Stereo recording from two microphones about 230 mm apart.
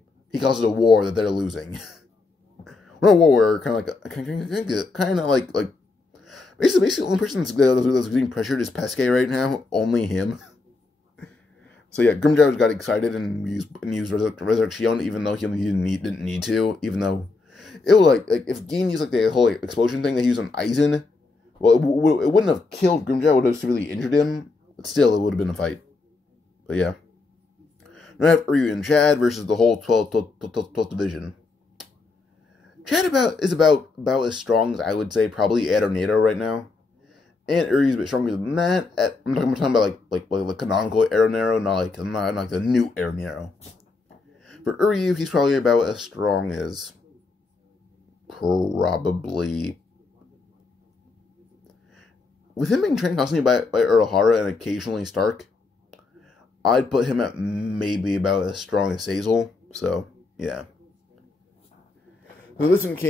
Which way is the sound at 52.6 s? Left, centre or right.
Centre.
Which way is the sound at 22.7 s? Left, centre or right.
Left.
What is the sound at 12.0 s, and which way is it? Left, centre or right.
Speech, centre.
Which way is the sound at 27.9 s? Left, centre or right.
Centre.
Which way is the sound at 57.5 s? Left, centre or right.
Centre.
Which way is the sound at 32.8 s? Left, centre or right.
Centre.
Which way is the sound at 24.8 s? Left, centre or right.
Centre.